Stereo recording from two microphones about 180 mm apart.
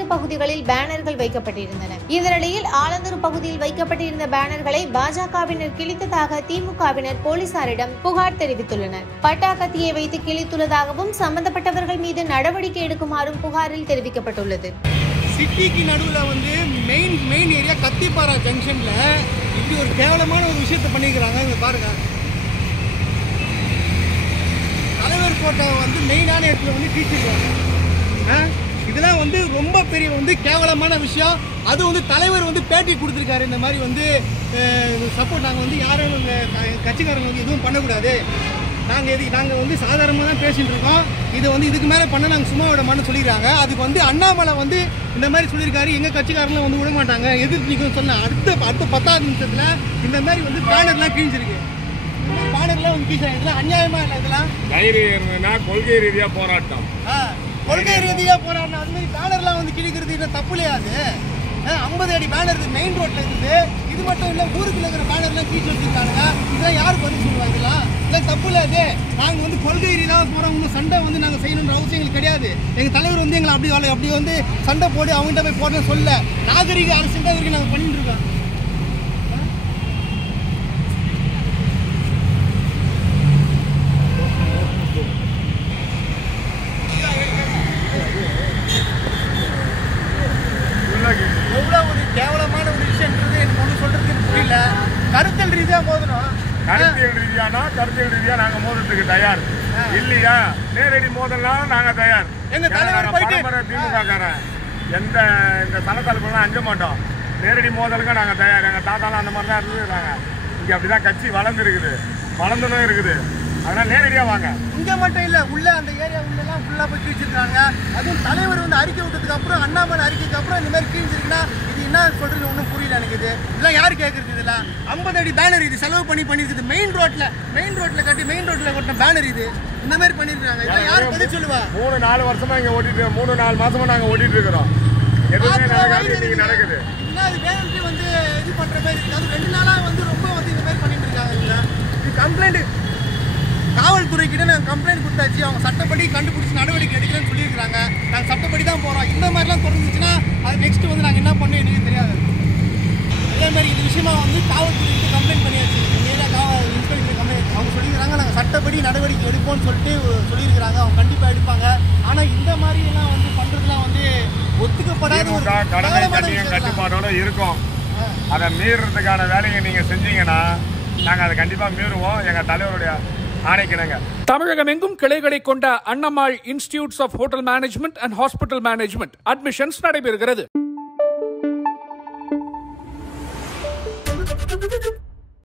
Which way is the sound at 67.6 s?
30° left (ahead or behind).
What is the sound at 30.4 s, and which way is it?
Speech, 35° left (ahead or behind).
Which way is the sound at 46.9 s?
40° left (ahead or behind).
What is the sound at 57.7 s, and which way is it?
Speech, 45° right (ahead or behind).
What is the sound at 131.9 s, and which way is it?
Speech, 30° left (ahead or behind).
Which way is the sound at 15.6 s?
30° left (ahead or behind).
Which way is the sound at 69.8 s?
50° left (ahead or behind).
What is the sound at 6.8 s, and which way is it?
A woman's voice, centre (ahead or behind).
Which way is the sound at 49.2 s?
55° left (ahead or behind).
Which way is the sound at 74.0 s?
25° left (ahead or behind).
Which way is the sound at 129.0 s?
70° right (ahead or behind).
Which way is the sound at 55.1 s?
50° right (ahead or behind).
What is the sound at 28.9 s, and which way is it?
Speech, 45° left (ahead or behind).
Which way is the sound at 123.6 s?
35° right (ahead or behind).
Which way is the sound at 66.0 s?
20° left (ahead or behind).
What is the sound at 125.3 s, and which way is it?
Speech, 60° right (ahead or behind).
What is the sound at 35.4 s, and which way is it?
Speech, 40° left (ahead or behind).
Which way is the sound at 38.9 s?
45° left (ahead or behind).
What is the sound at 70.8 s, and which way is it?
Speech, 50° left (ahead or behind).